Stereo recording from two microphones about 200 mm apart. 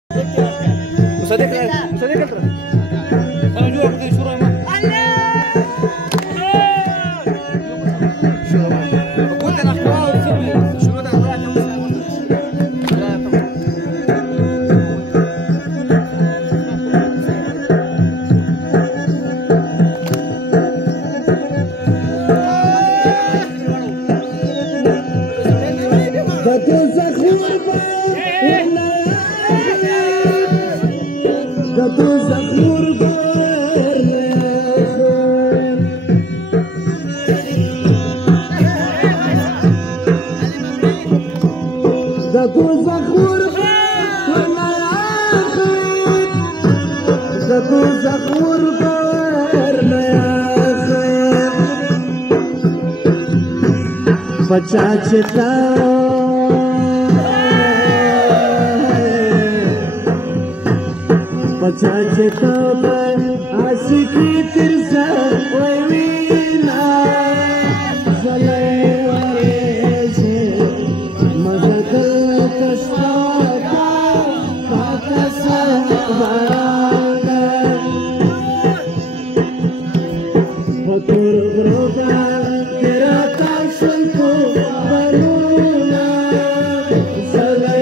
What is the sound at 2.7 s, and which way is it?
Music, 65° left (ahead or behind).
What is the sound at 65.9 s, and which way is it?
Music, 10° right (ahead or behind).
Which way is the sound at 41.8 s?
25° left (ahead or behind).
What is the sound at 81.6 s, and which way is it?
Music, 40° right (ahead or behind).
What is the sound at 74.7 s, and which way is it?
Music, 20° right (ahead or behind).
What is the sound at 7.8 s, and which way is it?
Music, 60° left (ahead or behind).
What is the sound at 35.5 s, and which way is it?
Music, 65° left (ahead or behind).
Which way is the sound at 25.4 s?
55° left (ahead or behind).